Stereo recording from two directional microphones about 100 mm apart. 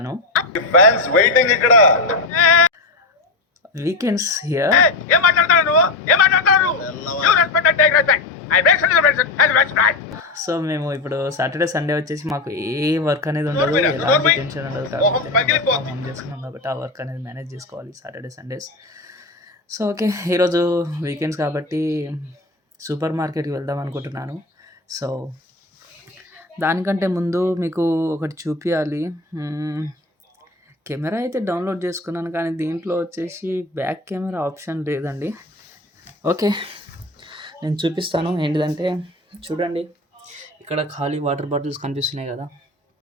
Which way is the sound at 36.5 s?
60° right (ahead or behind).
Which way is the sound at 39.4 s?
65° right (ahead or behind).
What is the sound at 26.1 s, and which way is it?
Speech, 20° right (ahead or behind).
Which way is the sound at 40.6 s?
90° right.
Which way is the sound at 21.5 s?
30° right (ahead or behind).